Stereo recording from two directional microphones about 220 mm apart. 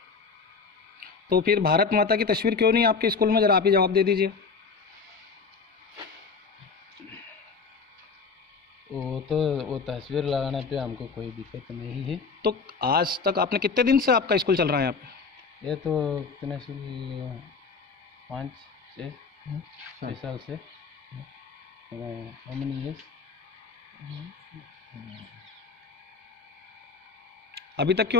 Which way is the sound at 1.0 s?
45° right (ahead or behind).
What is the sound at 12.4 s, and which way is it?
Speech, 45° right (ahead or behind).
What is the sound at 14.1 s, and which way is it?
A man's voice, 45° right (ahead or behind).